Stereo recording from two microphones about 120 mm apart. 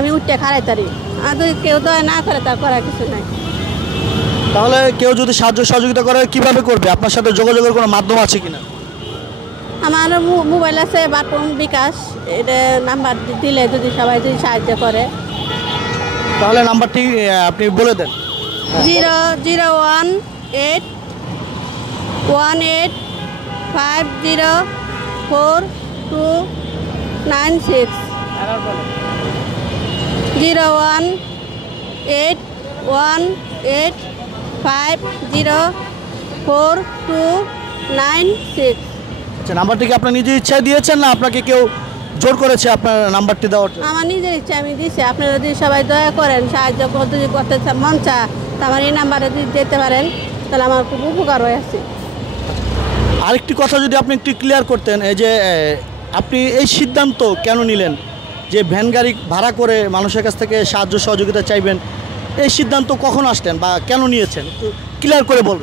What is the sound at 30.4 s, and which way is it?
Speech, 45° right (ahead or behind).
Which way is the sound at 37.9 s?
35° right (ahead or behind).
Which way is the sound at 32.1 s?
45° right (ahead or behind).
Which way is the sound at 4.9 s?
55° right (ahead or behind).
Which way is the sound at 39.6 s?
55° right (ahead or behind).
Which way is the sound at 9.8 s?
40° right (ahead or behind).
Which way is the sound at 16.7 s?
60° right (ahead or behind).